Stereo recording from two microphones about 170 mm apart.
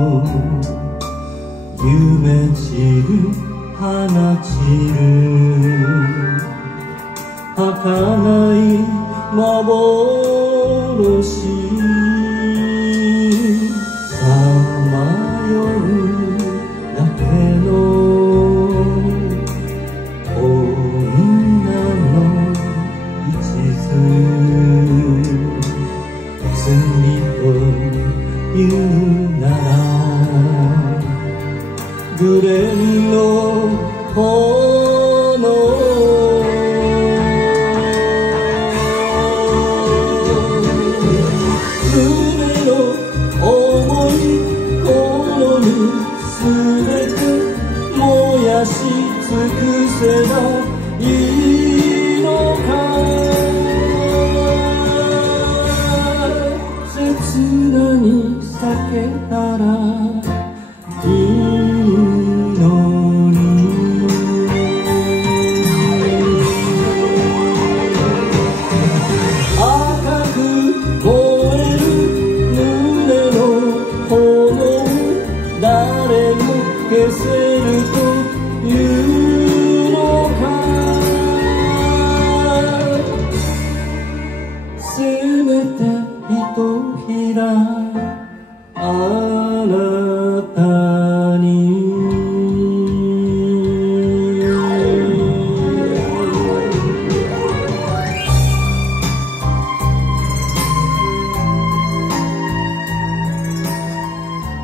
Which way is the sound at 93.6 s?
10° right (ahead or behind).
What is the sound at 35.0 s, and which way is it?
Music, 35° right (ahead or behind).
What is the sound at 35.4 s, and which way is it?
Music, 15° right (ahead or behind).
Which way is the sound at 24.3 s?
15° right (ahead or behind).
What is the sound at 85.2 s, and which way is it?
Music, 10° right (ahead or behind).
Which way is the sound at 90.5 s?
10° right (ahead or behind).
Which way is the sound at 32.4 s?
15° right (ahead or behind).